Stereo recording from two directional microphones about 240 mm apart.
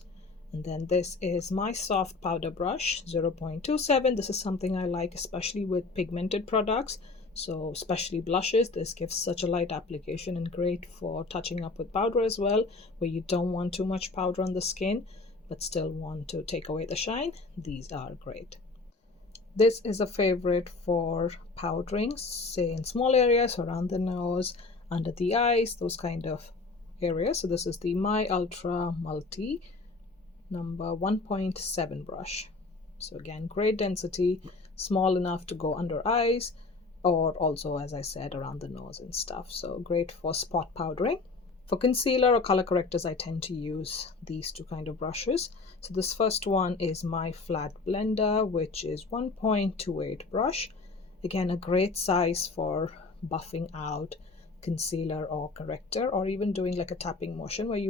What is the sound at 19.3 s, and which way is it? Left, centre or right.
Speech, left.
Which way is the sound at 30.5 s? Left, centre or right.
Left.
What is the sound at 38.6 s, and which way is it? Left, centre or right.
Speech, left.